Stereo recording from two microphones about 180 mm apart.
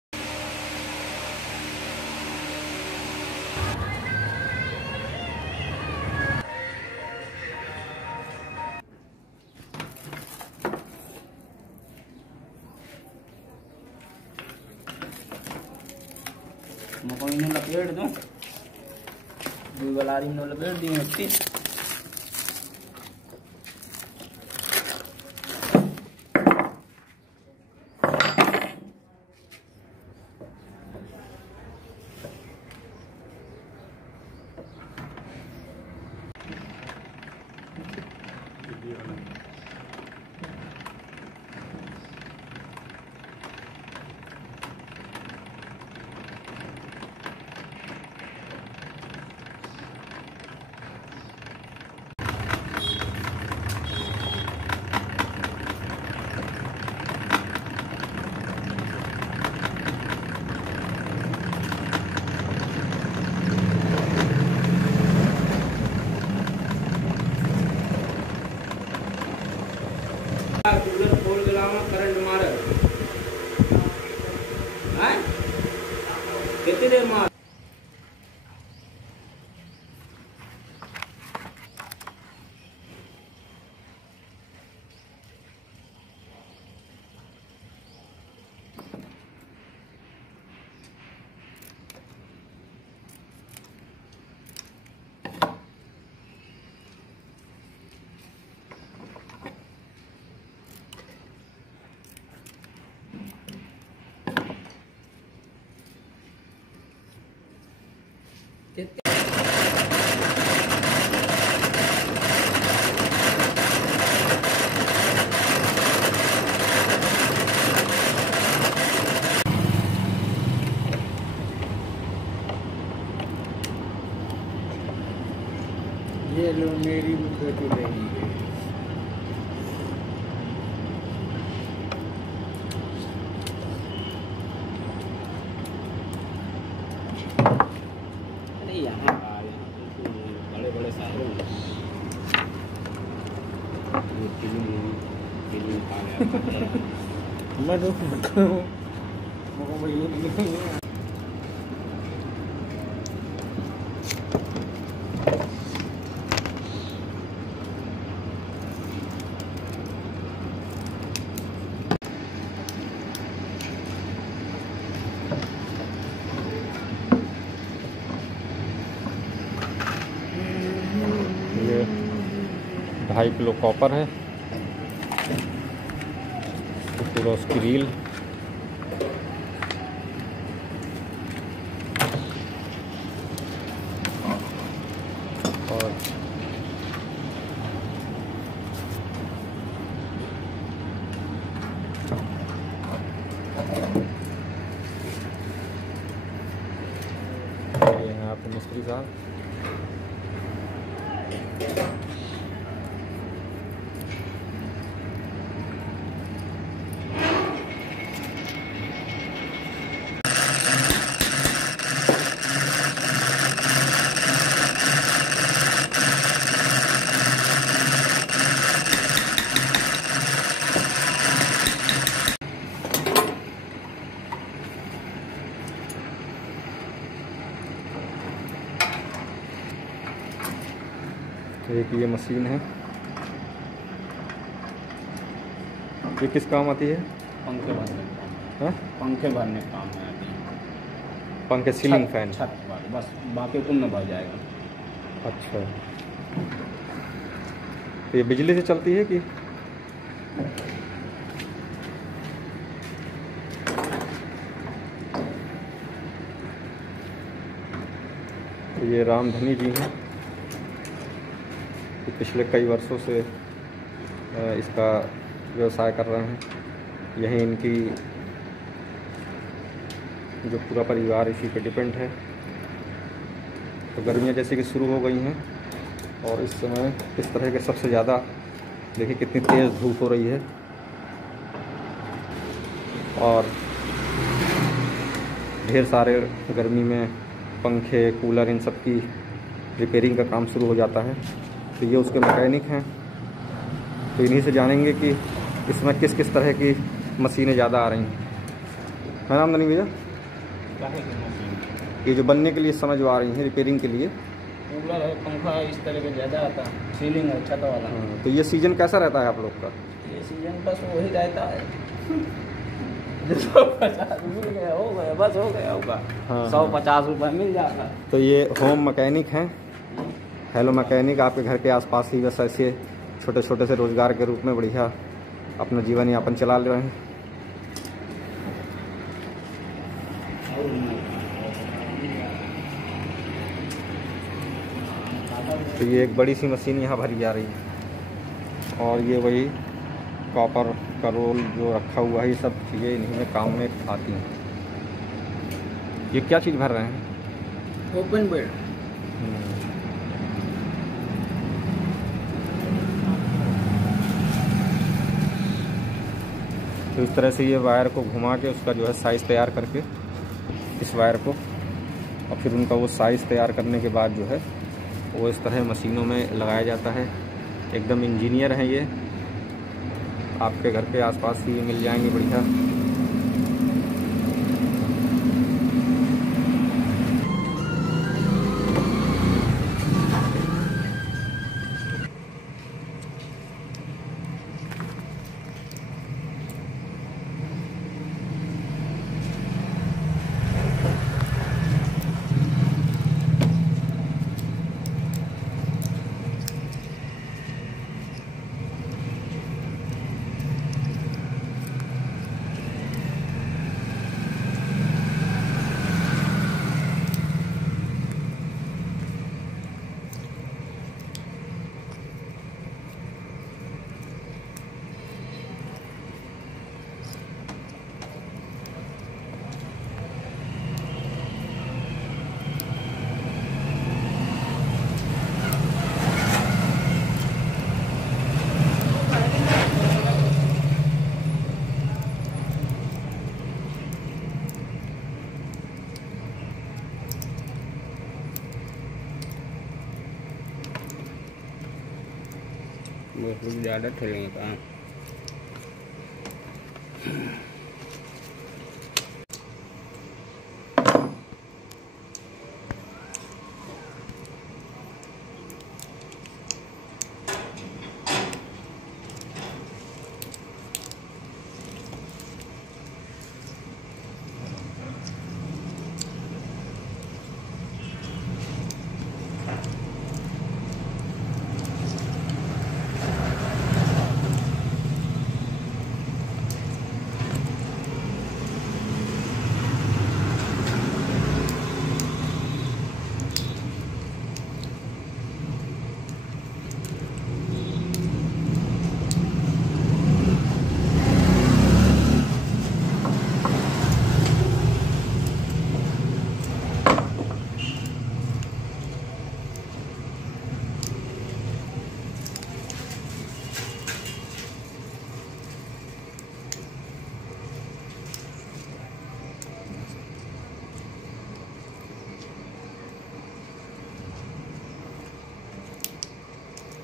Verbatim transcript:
मकई में लपेट दो, गुलगुलारी में लपेट दी मिट्टी। खोल करंट मार कितनी देर मार ये लो मेरी फोटो लेंगे। अरे यहाँ बड़े बड़े सारे मैं तो ढाई किलो कॉपर है, पूरा उसकी रील और ये है आपके मिस्त्री साहब। एक ये मशीन है, ये किस काम आती है? पंखे भरने का काम। पंखे भरने काम में आती है। पंखे, सीलिंग फैन, छत पर, बस बाकी कुल में भर जाएगा। अच्छा, तो ये बिजली से चलती है कि? तो ये रामधनी जी हैं, पिछले कई वर्षों से इसका व्यवसाय कर रहे हैं। यही इनकी जो पूरा परिवार इसी पे डिपेंड है। तो गर्मियाँ जैसे कि शुरू हो गई हैं और इस समय इस तरह के सबसे ज़्यादा देखिए कितनी तेज़ धूप हो रही है और ढेर सारे गर्मी में पंखे, कूलर, इन सब की रिपेयरिंग का काम शुरू हो जाता है। तो ये उसके मैकेनिक हैं, तो इन्हीं से जानेंगे कि इसमें किस किस तरह की मशीनें ज़्यादा आ रही हैं। है ना आमदनी भैया? ये जो बनने के लिए इस समय जो आ रही हैं रिपेयरिंग के लिए, कूलर है, पंखा इस तरह के ज़्यादा आता है, सीलिंग है, छत वाला। हाँ, तो ये सीजन कैसा रहता है आप लोग का? ये सीजन बस वही रहता है सौ पचास मिल गया हो गया, बस हो गया होगा। हाँ, सौ पचास रुपये मिल जाता है। तो ये होम मैकेनिक हैं, हेलो मैकेनिक। आपके घर के आसपास ही बस ऐसे छोटे छोटे से रोज़गार के रूप में बढ़िया अपना जीवन यापन चला ले रहे हैं। तो ये एक बड़ी सी मशीन यहाँ भरी जा रही है और ये वही कॉपर का रोल जो रखा हुआ है, ये सब चीज़ें इन्हीं में काम में आती हैं। ये क्या चीज़ भर रहे हैं? Open bed. तो इस तरह से ये वायर को घुमा के उसका जो है साइज़ तैयार करके इस वायर को, और फिर उनका वो साइज़ तैयार करने के बाद जो है वो इस तरह मशीनों में लगाया जाता है। एकदम इंजीनियर हैं ये, आपके घर के आसपास ही मिल जाएंगे बढ़िया। कुछ ज़्यादा ठेलेंगे कहाँ।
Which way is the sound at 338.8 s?
5° left (ahead or behind).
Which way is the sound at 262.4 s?
5° left (ahead or behind).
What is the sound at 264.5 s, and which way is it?
Speech, 5° left (ahead or behind).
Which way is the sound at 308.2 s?
20° left (ahead or behind).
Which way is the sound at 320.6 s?
15° left (ahead or behind).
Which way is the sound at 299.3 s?
15° left (ahead or behind).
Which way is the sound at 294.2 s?
10° left (ahead or behind).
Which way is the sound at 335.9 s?
10° left (ahead or behind).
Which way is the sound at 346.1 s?
10° left (ahead or behind).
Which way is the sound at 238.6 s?
5° left (ahead or behind).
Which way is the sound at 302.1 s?
20° left (ahead or behind).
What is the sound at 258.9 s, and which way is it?
Speech, 10° left (ahead or behind).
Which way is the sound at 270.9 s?
Centre (ahead or behind).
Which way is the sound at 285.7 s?
10° left (ahead or behind).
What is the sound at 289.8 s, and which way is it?
Speech, 10° left (ahead or behind).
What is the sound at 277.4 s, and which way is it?
Speech, centre (ahead or behind).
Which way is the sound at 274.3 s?
Centre (ahead or behind).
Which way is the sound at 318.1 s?
30° left (ahead or behind).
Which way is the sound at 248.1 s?
5° left (ahead or behind).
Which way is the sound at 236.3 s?
5° left (ahead or behind).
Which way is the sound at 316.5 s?
10° right (ahead or behind).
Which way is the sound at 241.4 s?
5° left (ahead or behind).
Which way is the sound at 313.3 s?
Centre (ahead or behind).